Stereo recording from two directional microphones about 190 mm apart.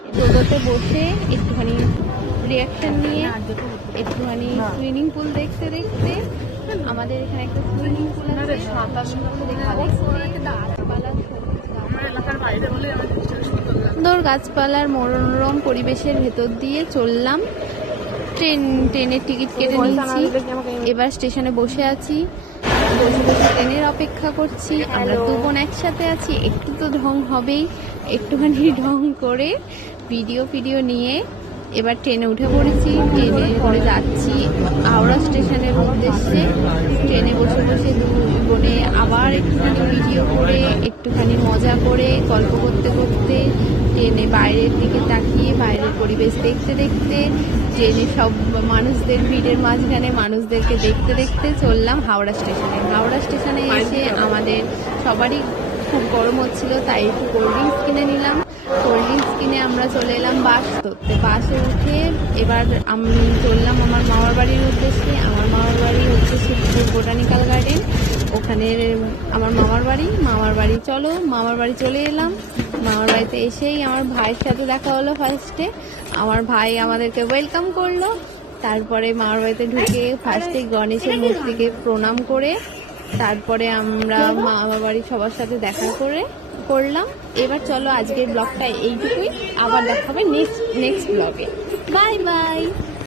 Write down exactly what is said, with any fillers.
টোটোতে বসে একটুখানি রিয়াকশন নিয়ে একটুখানি সুইমিং পুল দেখতে দেখতে আমাদের এখানে একটা সুইমিং পুল আছে সুন্দর গাছপালার মনোরম পরিবেশের ভেতর দিয়ে চললাম। ট্রেন ট্রেনের টিকিট কেটে নিয়েছি, এবার স্টেশনে বসে আছি, বসে বসে ট্রেনের অপেক্ষা করছি। আমরা দু বোন একসাথে আছি, একটু তো ঢং হবেই, একটুখানি ঢং করে ভিডিও ফিডিও নিয়ে এবার ট্রেনে উঠে পড়েছি। ট্রেনে করে যাচ্ছি হাওড়া স্টেশনের উদ্দেশ্যে। ট্রেনে বসে বসে দু বোনে আবার একটুখানি ভিডিও করে একটুখানি মজা করে গল্প করতে করতে ট্রেনে বাইরের দিকে তাকিয়ে বাইরের পরিবেশ দেখতে দেখতে ট্রেনে সব মানুষদের ভিড়ের মাঝখানে মানুষদেরকে দেখতে দেখতে চললাম হাওড়া স্টেশনে। হাওড়া স্টেশনে এসে আমাদের সবারই খুব গরম হচ্ছিল, তাই একটু কোল্ড ড্রিঙ্কস কিনে নিলাম। কোল্ড ড্রিঙ্কস কিনে আমরা চলে এলাম বাস ধরতে। বাসে উঠে এবার আমি চললাম আমার মামার বাড়ির উদ্দেশ্যে। আমার মামার বাড়ি হচ্ছে শিবপুর বোটানিক্যাল গার্ডেন, ওখানে আমার মামার বাড়ি। মামার বাড়ি চলো মামার বাড়ি চলে এলাম। মামার বাড়িতে এসেই আমার ভাইয়ের সাথে দেখা হলো ফার্স্টে। আমার ভাই আমাদেরকে ওয়েলকাম করলো। তারপরে মামার বাড়িতে ঢুকে ফার্স্টে গণেশের মূর্তিকে প্রণাম করে তারপরে আমরা মামা বাড়ির সবার সাথে দেখা করে করলাম। এবার চলো আজকের ব্লগটা এইটুকুই, আবার দেখা হবে নেক্সট নেক্সট ব্লগে। Bye bye.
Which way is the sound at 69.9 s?
45° right (ahead or behind).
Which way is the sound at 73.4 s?
40° right (ahead or behind).